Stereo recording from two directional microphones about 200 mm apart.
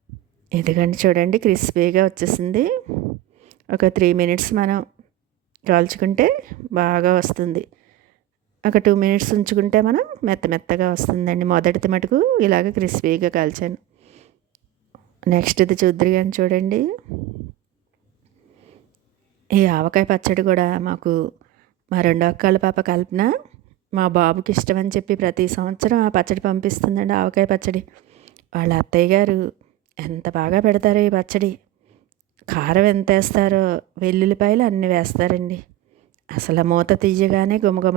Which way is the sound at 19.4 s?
45° right (ahead or behind).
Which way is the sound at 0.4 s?
45° right (ahead or behind).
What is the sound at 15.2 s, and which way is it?
Speech, 45° right (ahead or behind).